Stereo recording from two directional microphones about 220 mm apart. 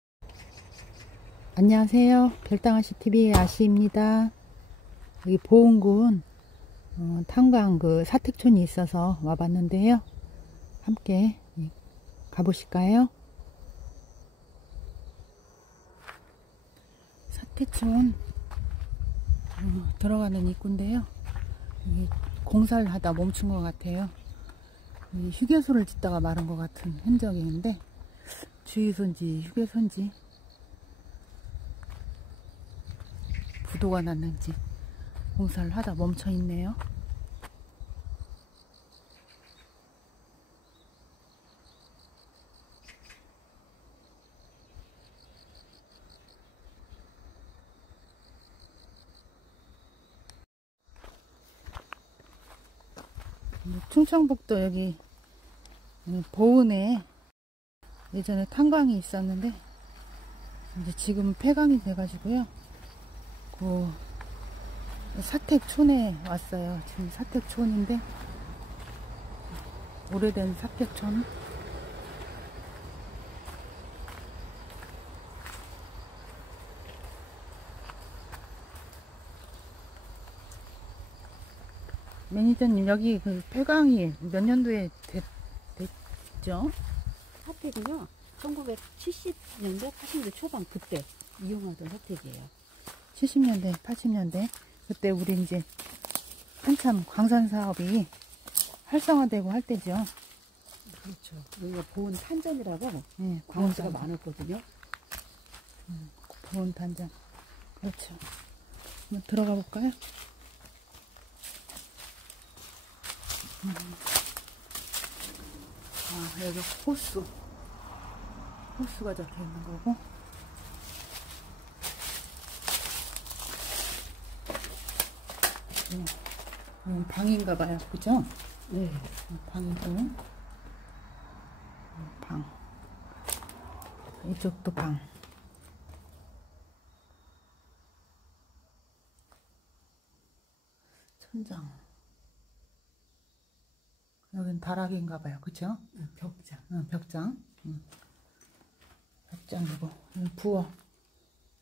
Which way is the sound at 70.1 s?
10° right (ahead or behind).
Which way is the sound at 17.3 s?
40° right (ahead or behind).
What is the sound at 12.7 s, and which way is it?
Speech, 15° left (ahead or behind).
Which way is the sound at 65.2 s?
15° right (ahead or behind).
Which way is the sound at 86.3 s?
10° right (ahead or behind).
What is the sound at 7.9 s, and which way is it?
Speech, 15° left (ahead or behind).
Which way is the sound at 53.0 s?
20° left (ahead or behind).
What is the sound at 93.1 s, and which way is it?
Speech, 20° right (ahead or behind).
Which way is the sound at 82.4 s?
10° right (ahead or behind).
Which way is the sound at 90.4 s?
30° right (ahead or behind).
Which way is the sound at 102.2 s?
45° right (ahead or behind).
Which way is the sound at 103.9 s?
40° right (ahead or behind).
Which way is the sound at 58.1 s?
20° right (ahead or behind).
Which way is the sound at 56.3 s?
20° right (ahead or behind).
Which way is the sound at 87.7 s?
15° left (ahead or behind).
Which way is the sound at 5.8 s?
20° left (ahead or behind).